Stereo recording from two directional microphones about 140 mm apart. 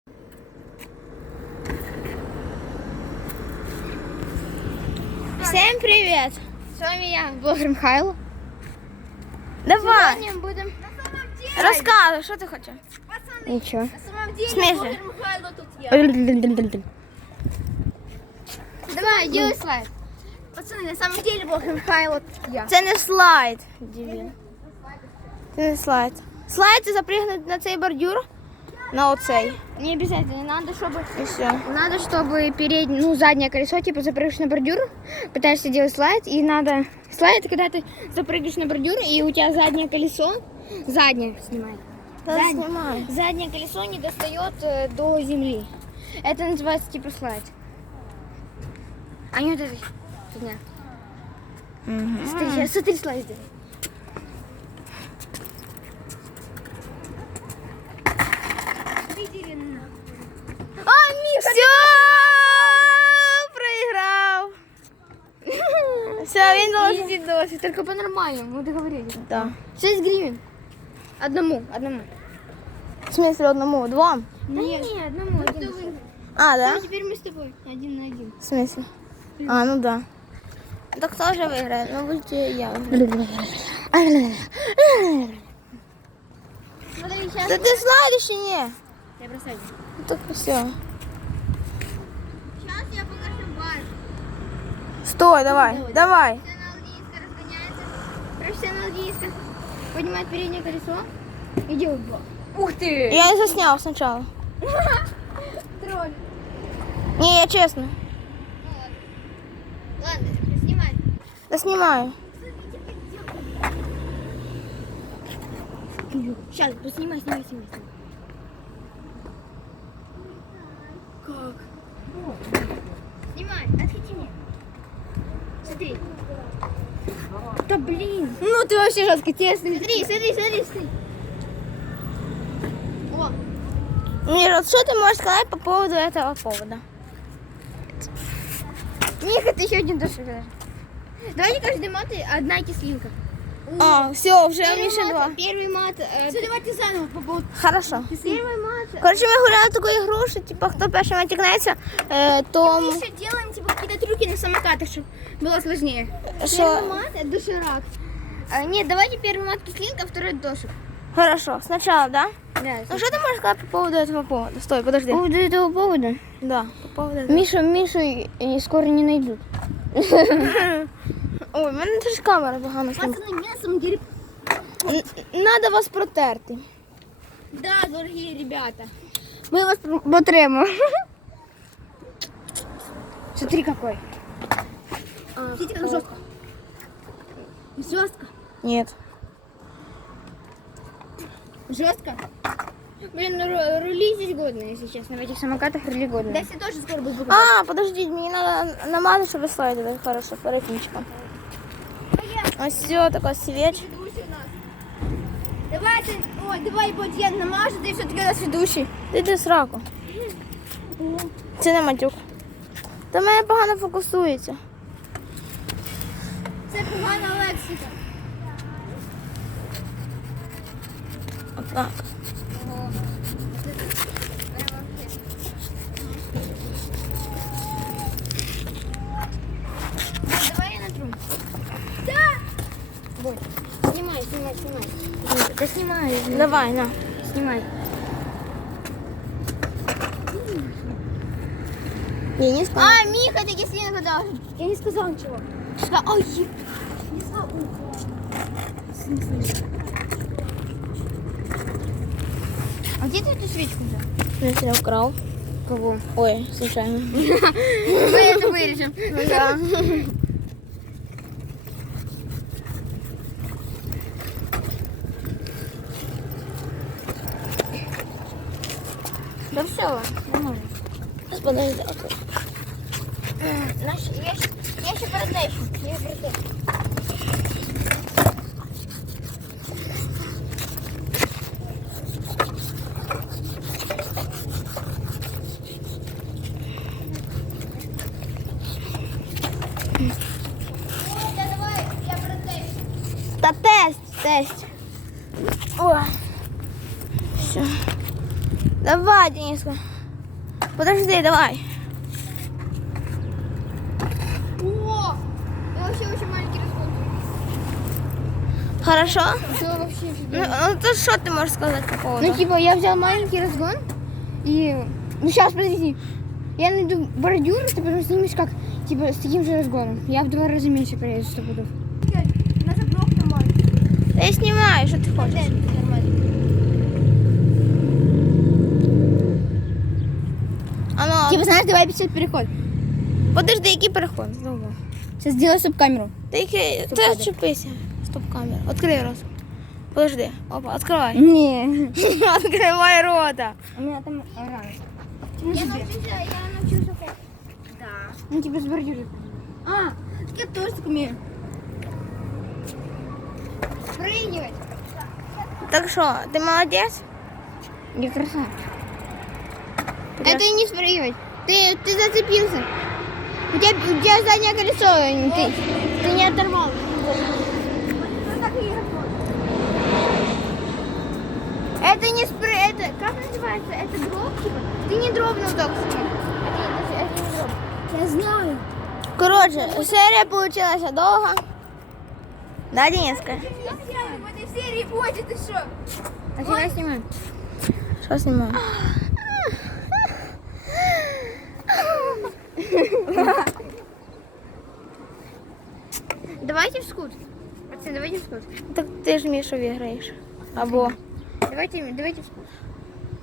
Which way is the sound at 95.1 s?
15° right (ahead or behind).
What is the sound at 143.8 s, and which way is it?
Speech, 50° right (ahead or behind).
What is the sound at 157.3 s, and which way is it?
Speech, 75° right (ahead or behind).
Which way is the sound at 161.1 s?
15° right (ahead or behind).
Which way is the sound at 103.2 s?
30° right (ahead or behind).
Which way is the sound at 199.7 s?
25° right (ahead or behind).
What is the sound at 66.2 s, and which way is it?
Speech, 5° right (ahead or behind).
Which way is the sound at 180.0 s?
25° right (ahead or behind).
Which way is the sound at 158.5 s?
25° right (ahead or behind).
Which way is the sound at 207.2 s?
15° left (ahead or behind).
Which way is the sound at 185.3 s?
35° right (ahead or behind).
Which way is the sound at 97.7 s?
25° left (ahead or behind).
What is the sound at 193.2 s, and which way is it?
A woman's voice, 45° right (ahead or behind).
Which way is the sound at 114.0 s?
40° right (ahead or behind).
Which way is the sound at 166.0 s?
20° right (ahead or behind).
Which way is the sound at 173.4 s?
40° right (ahead or behind).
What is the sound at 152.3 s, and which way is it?
Speech, 35° right (ahead or behind).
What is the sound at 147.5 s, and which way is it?
Speech, 15° right (ahead or behind).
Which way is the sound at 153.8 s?
40° right (ahead or behind).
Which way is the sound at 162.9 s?
Centre (ahead or behind).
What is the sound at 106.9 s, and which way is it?
Speech, 30° right (ahead or behind).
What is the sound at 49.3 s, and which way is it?
Speech, 30° right (ahead or behind).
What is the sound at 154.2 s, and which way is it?
Speech, 55° right (ahead or behind).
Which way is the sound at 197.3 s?
20° right (ahead or behind).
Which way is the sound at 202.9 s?
5° right (ahead or behind).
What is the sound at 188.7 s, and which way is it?
A woman's voice, 15° right (ahead or behind).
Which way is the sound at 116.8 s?
45° right (ahead or behind).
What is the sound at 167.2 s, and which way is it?
Speech, 35° right (ahead or behind).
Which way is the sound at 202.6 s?
25° right (ahead or behind).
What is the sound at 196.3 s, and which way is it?
Speech, centre (ahead or behind).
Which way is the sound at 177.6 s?
55° left (ahead or behind).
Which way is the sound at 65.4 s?
50° right (ahead or behind).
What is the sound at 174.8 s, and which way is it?
Speech, 45° right (ahead or behind).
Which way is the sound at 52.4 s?
30° right (ahead or behind).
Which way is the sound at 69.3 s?
10° right (ahead or behind).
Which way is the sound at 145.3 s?
50° right (ahead or behind).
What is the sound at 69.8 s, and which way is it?
A woman's voice, 25° right (ahead or behind).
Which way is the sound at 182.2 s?
35° right (ahead or behind).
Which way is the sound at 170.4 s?
15° right (ahead or behind).